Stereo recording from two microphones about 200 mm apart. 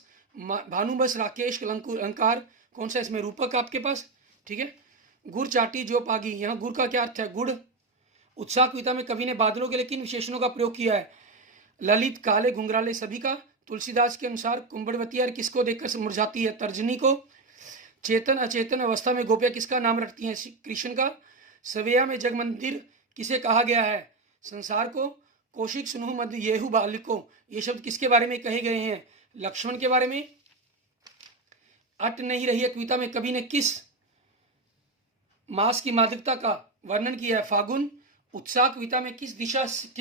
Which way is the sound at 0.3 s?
40° right (ahead or behind).